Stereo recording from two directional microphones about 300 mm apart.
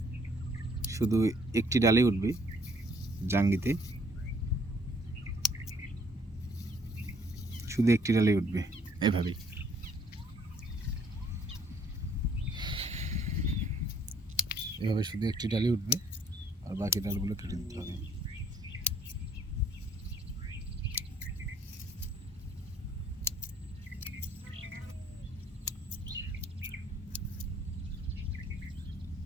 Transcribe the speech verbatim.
শুধু একটি ডালে উঠবে জাঙ্গিতে, শুধু একটি ডালে উঠবে এভাবেই। এভাবে শুধু একটি ডালে উঠবে আর বাকি ডালগুলো কেটে দিতে হবে।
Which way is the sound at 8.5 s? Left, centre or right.
Right.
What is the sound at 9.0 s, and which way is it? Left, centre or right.
Speech, centre.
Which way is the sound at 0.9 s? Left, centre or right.
Centre.